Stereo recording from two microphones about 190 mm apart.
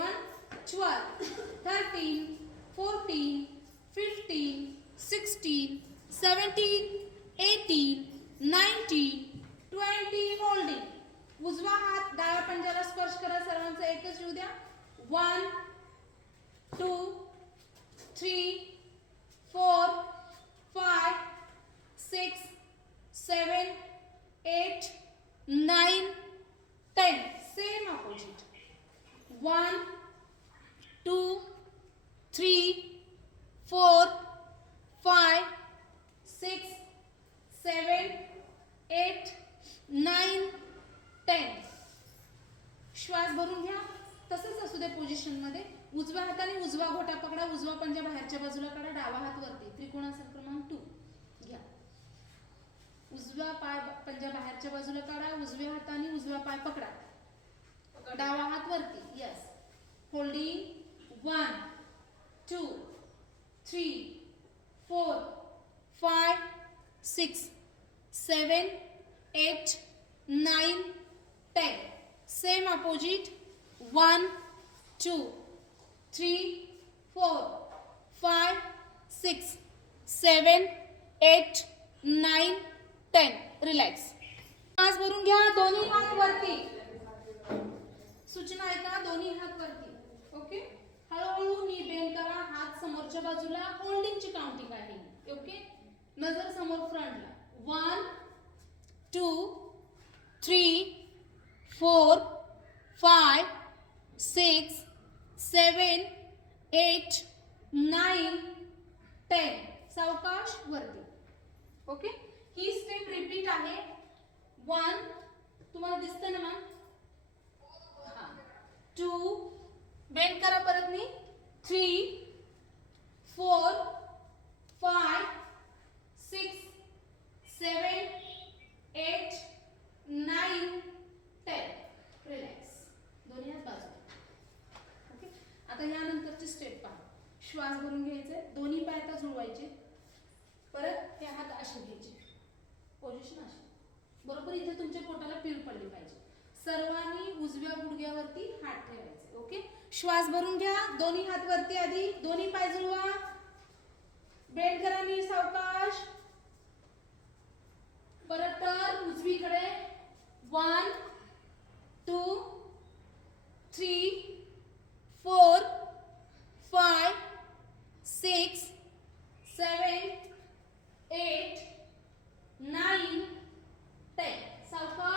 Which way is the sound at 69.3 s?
45° left (ahead or behind).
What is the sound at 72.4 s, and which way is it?
A child's voice, 35° left (ahead or behind).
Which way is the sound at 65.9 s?
45° left (ahead or behind).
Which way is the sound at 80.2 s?
30° left (ahead or behind).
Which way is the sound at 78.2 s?
40° left (ahead or behind).